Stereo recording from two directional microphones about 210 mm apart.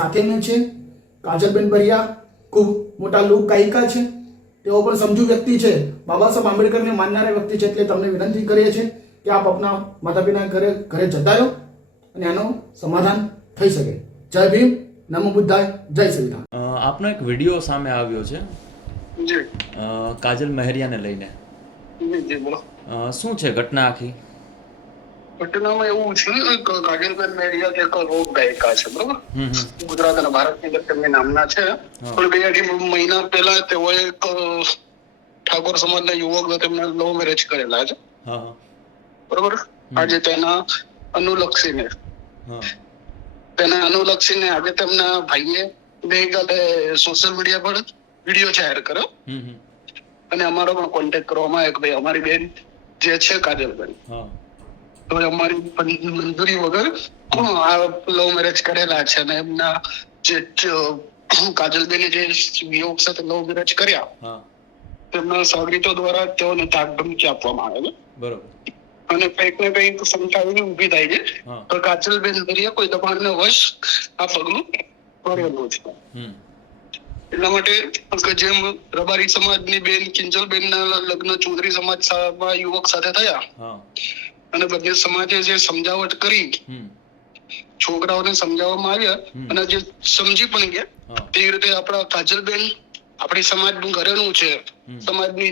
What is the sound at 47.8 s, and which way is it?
Speech, 55° left (ahead or behind).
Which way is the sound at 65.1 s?
55° left (ahead or behind).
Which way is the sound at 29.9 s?
60° left (ahead or behind).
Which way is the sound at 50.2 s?
55° left (ahead or behind).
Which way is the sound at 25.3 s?
55° left (ahead or behind).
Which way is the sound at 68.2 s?
35° left (ahead or behind).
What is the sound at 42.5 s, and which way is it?
A man's voice, 35° left (ahead or behind).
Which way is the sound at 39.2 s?
55° left (ahead or behind).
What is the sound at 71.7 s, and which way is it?
A man's voice, 55° left (ahead or behind).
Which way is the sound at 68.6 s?
55° left (ahead or behind).